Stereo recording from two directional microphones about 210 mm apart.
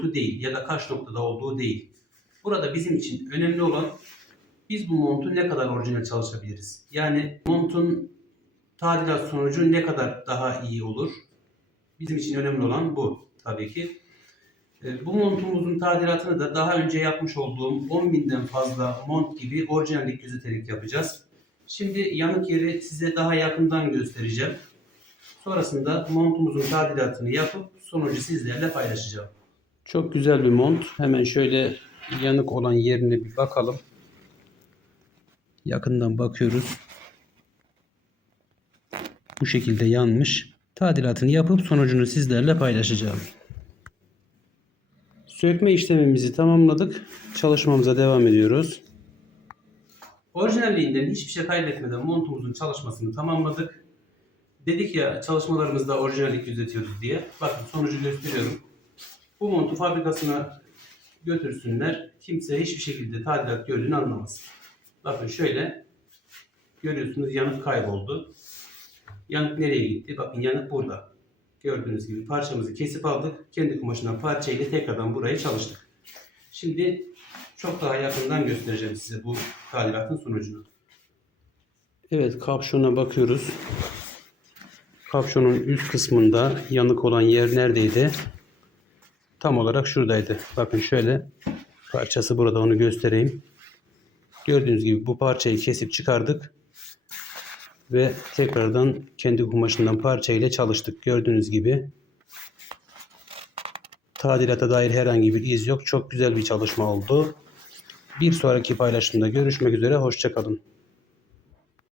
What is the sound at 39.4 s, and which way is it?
Speech, 5° left (ahead or behind).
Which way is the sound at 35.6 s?
5° left (ahead or behind).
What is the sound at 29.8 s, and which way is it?
A man's voice, 20° left (ahead or behind).